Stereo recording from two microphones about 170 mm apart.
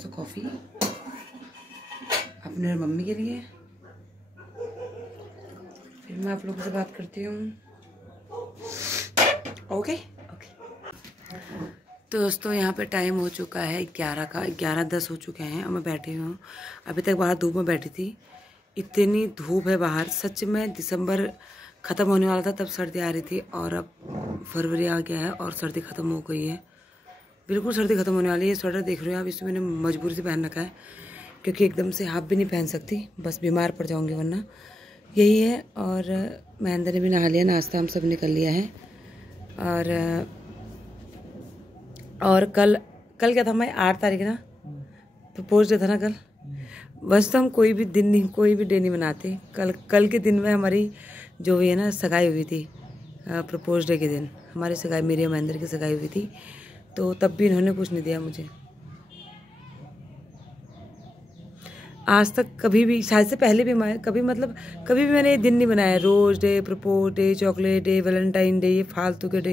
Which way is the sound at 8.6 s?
15° right (ahead or behind).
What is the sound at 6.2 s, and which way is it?
A woman's voice, 10° right (ahead or behind).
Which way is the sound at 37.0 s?
50° right (ahead or behind).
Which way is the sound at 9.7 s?
Centre (ahead or behind).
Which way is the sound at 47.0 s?
5° right (ahead or behind).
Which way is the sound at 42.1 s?
5° right (ahead or behind).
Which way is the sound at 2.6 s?
10° right (ahead or behind).